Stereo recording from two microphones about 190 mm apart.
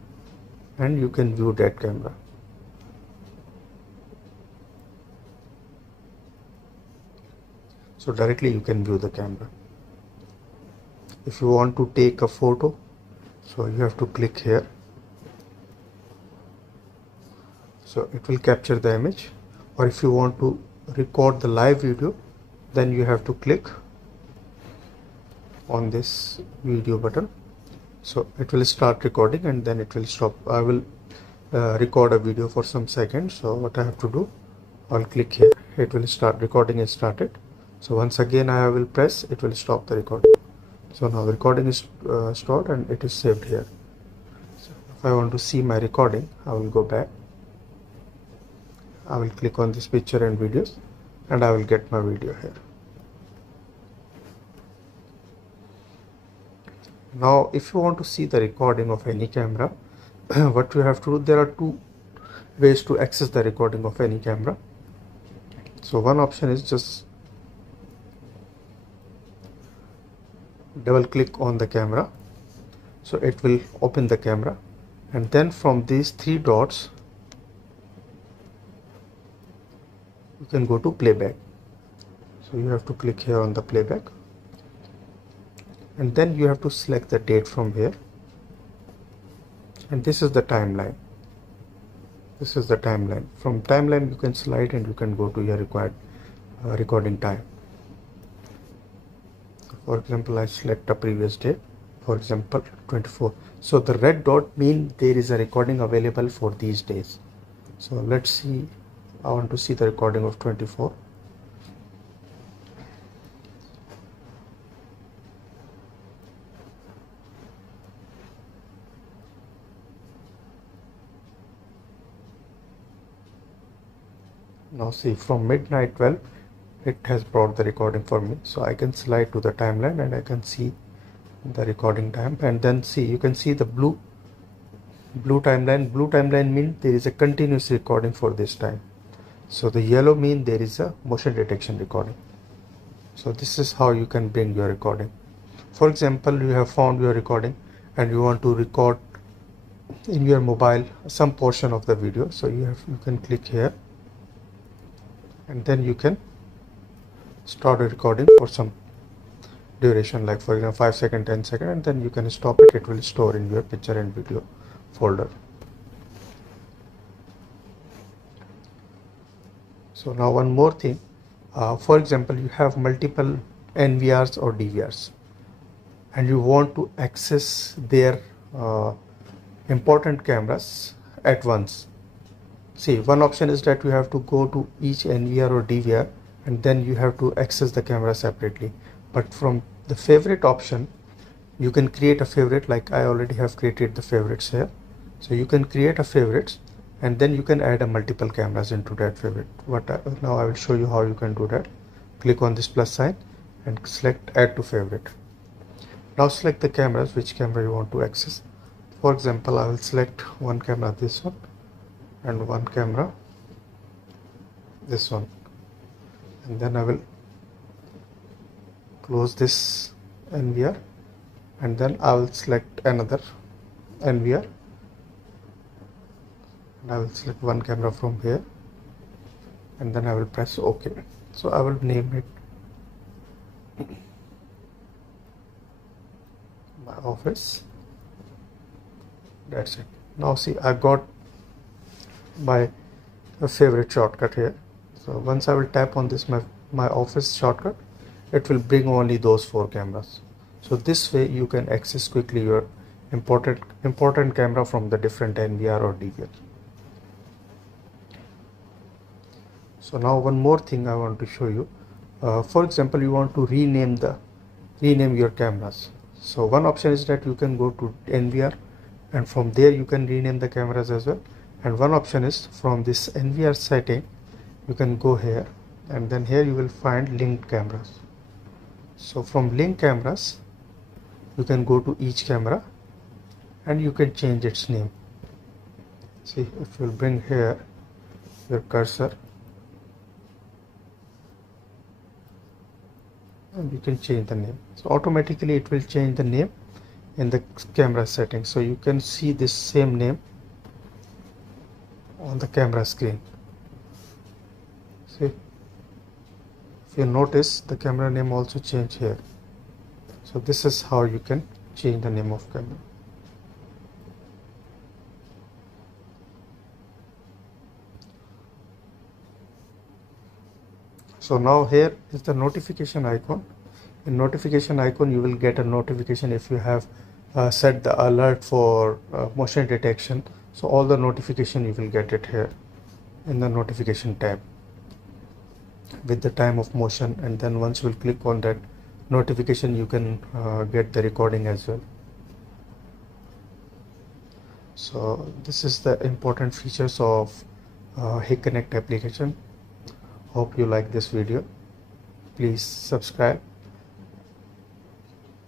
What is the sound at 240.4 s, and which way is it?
Speech, 5° left (ahead or behind).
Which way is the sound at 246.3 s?
5° left (ahead or behind).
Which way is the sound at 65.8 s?
5° left (ahead or behind).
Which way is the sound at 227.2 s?
10° left (ahead or behind).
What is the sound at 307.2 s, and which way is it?
Speech, centre (ahead or behind).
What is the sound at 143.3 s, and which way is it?
Speech, 5° left (ahead or behind).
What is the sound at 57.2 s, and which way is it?
Speech, 5° left (ahead or behind).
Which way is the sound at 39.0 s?
15° right (ahead or behind).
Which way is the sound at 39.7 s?
5° left (ahead or behind).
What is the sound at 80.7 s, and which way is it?
A man's voice, 5° left (ahead or behind).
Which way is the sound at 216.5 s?
5° left (ahead or behind).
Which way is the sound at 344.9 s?
Centre (ahead or behind).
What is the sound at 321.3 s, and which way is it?
Speech, 10° left (ahead or behind).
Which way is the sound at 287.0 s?
5° left (ahead or behind).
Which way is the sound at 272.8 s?
15° right (ahead or behind).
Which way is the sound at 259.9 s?
10° left (ahead or behind).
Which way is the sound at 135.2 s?
10° left (ahead or behind).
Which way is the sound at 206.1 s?
5° left (ahead or behind).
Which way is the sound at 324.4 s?
10° left (ahead or behind).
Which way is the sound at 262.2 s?
5° left (ahead or behind).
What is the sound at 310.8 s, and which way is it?
Speech, 5° left (ahead or behind).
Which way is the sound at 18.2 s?
5° left (ahead or behind).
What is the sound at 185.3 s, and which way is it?
Speech, 5° left (ahead or behind).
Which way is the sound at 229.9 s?
10° left (ahead or behind).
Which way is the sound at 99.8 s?
5° left (ahead or behind).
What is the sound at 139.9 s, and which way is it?
Speech, 5° left (ahead or behind).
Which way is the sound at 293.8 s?
5° left (ahead or behind).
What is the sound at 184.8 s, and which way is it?
Speech, 15° right (ahead or behind).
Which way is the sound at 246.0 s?
15° right (ahead or behind).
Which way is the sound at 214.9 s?
10° left (ahead or behind).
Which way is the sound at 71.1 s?
5° left (ahead or behind).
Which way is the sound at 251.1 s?
5° left (ahead or behind).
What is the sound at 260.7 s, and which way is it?
Speech, 5° left (ahead or behind).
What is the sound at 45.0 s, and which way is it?
Speech, 5° left (ahead or behind).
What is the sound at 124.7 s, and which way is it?
Speech, 10° left (ahead or behind).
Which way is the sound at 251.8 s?
15° right (ahead or behind).